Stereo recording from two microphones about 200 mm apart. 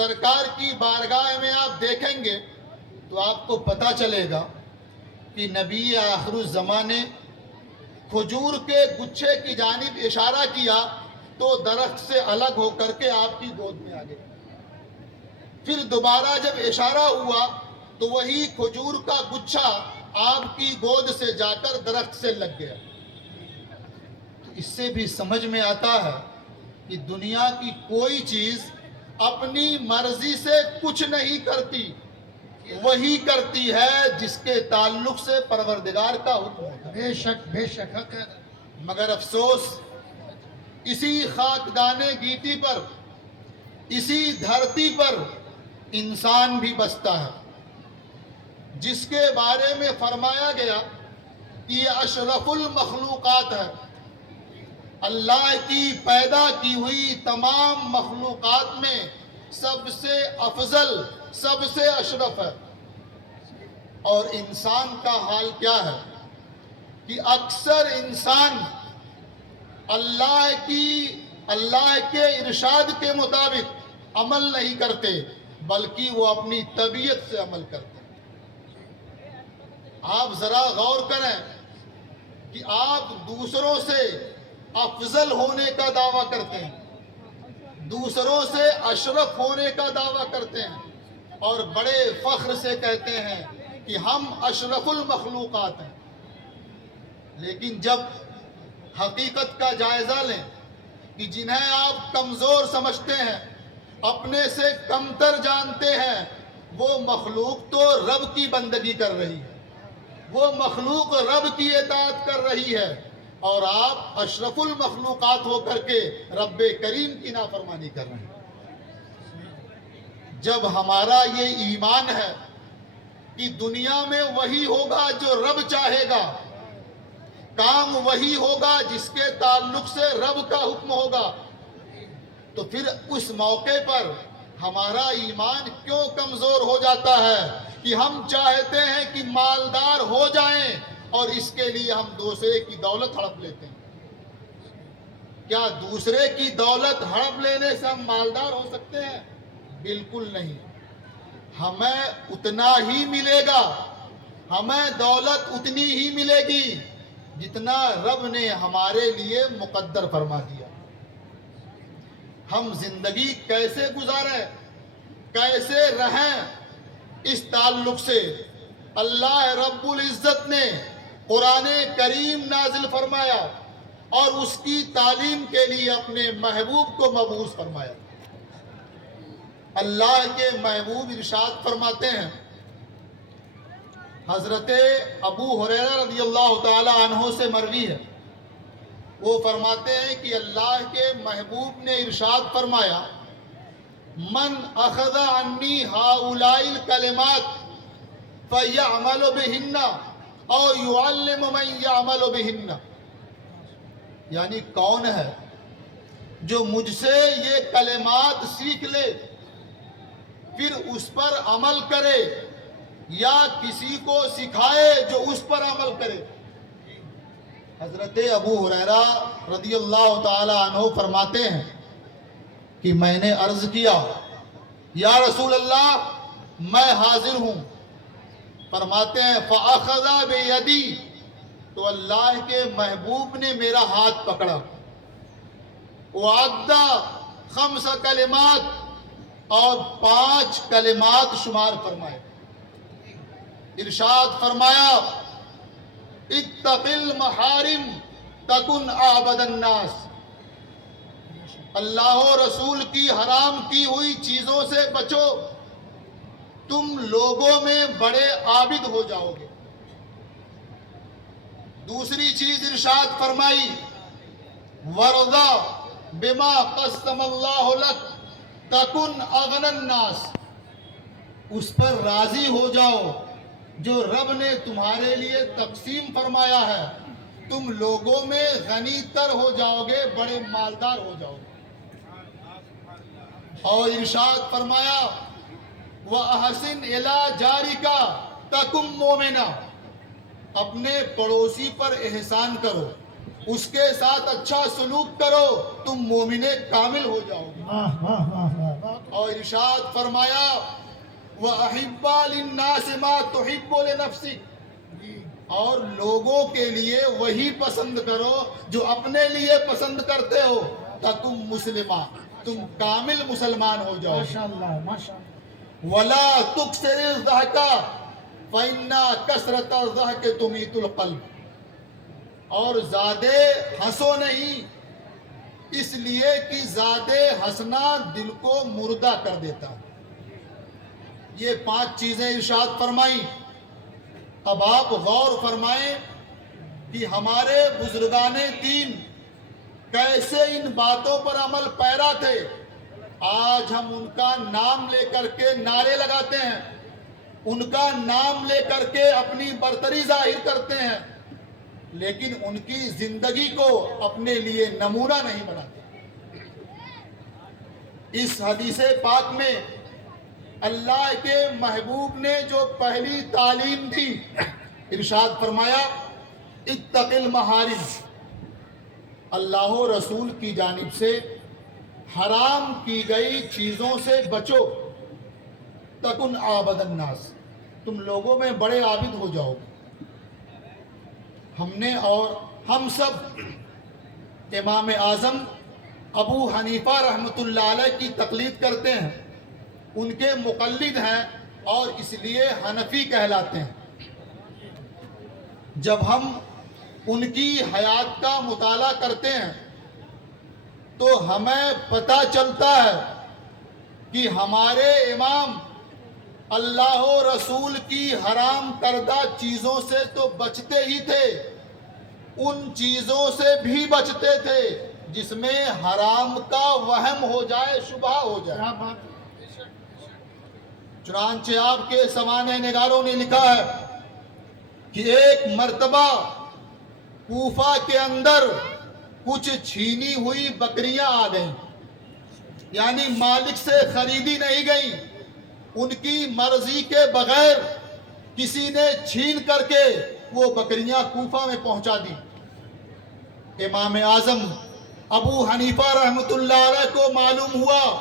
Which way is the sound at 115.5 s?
40° right (ahead or behind).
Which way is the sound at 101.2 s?
40° right (ahead or behind).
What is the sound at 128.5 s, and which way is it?
A man's voice, 80° right.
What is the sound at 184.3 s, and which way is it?
A man's voice, 70° right (ahead or behind).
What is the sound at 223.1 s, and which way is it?
A man's voice, 35° right (ahead or behind).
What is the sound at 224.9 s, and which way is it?
A man's voice, 35° right (ahead or behind).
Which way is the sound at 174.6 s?
35° right (ahead or behind).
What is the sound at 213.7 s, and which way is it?
A man's voice, 40° right (ahead or behind).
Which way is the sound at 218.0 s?
35° right (ahead or behind).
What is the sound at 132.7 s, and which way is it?
A man's voice, 75° right (ahead or behind).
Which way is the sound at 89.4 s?
40° right (ahead or behind).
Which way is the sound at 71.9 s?
40° right (ahead or behind).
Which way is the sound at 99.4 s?
75° right (ahead or behind).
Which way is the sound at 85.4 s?
40° right (ahead or behind).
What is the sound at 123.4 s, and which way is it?
A man's voice, 40° right (ahead or behind).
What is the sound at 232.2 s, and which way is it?
A man's voice, 40° right (ahead or behind).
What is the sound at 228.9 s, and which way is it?
A man's voice, 40° right (ahead or behind).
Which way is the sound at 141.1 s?
40° right (ahead or behind).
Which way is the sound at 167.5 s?
40° right (ahead or behind).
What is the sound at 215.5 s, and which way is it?
Speech, 65° right (ahead or behind).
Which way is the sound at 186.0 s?
70° right (ahead or behind).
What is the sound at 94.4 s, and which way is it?
A man's voice, 40° right (ahead or behind).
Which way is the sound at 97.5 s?
40° right (ahead or behind).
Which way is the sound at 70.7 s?
40° right (ahead or behind).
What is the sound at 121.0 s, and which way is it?
A man's voice, 40° right (ahead or behind).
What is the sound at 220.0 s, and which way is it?
A man's voice, 35° right (ahead or behind).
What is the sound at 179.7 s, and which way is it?
A man's voice, 35° right (ahead or behind).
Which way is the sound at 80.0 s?
40° right (ahead or behind).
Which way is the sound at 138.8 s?
80° right.